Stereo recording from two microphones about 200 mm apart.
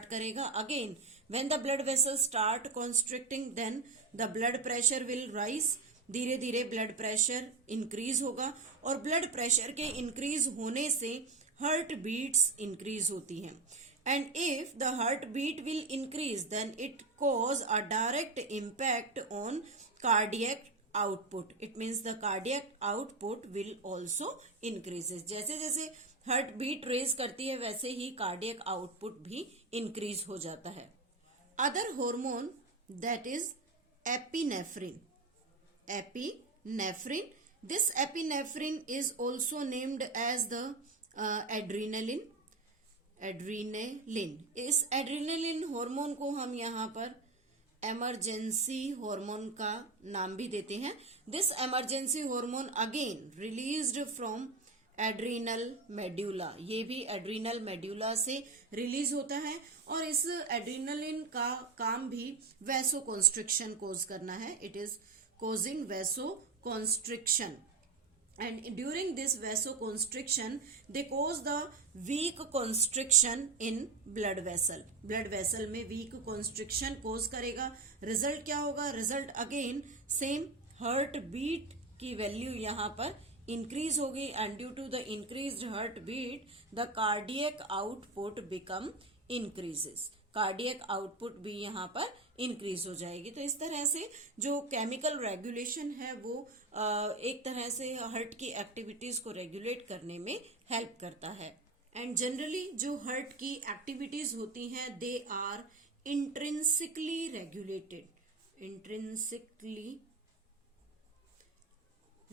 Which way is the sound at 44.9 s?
35° right (ahead or behind).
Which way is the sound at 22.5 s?
35° right (ahead or behind).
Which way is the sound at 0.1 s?
35° right (ahead or behind).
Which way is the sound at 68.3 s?
50° right (ahead or behind).